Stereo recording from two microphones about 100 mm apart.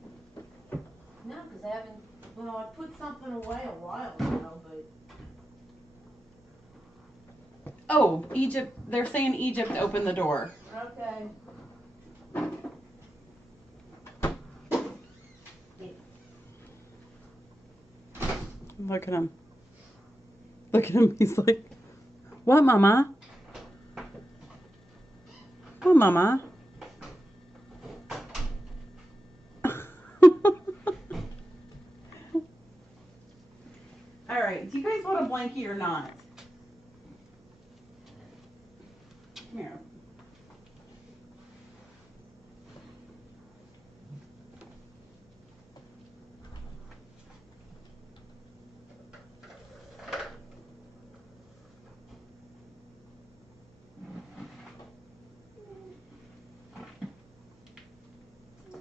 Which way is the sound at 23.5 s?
Centre (ahead or behind).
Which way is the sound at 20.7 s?
25° left (ahead or behind).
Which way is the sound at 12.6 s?
10° left (ahead or behind).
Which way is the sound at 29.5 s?
25° left (ahead or behind).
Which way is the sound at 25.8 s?
20° left (ahead or behind).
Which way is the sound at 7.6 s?
15° left (ahead or behind).